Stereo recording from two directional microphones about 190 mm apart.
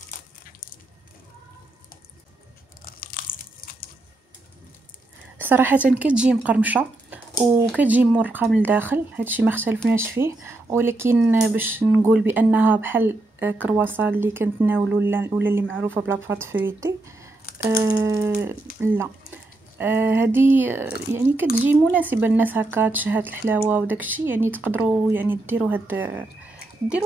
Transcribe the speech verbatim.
صراحه كتجي مقرمشه وكتجي مرقه من الداخل، هادشي ما اختلفناش فيه، ولكن باش نقول بانها بحال كرواسه اللي كنتناولوا ولا اللي معروفه بلا بفاط فويتي أه لا هذه أه يعني كتجي مناسبه للناس هكا تشهات الحلاوه وداكشي، يعني تقدروا يعني ديروا هاد ديروا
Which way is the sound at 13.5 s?
10° right (ahead or behind).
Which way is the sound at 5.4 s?
10° right (ahead or behind).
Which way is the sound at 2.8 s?
50° left (ahead or behind).